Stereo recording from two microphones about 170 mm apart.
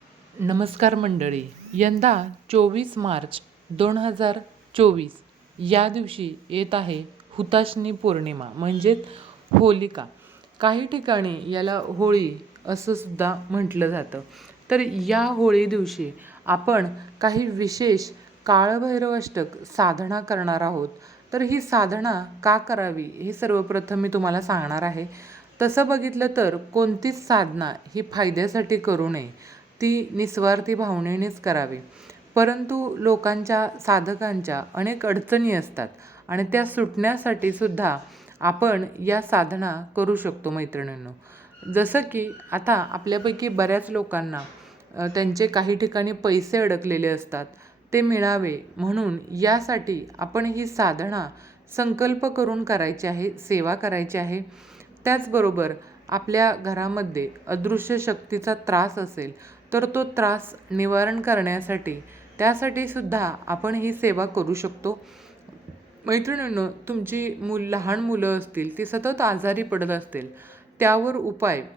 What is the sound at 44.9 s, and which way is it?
Speech, 20° right (ahead or behind).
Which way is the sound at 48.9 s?
Centre (ahead or behind).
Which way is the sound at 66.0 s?
15° right (ahead or behind).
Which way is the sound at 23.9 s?
15° right (ahead or behind).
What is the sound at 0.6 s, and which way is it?
A woman's voice, 35° right (ahead or behind).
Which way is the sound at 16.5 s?
15° right (ahead or behind).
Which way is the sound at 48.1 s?
15° right (ahead or behind).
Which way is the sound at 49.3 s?
20° right (ahead or behind).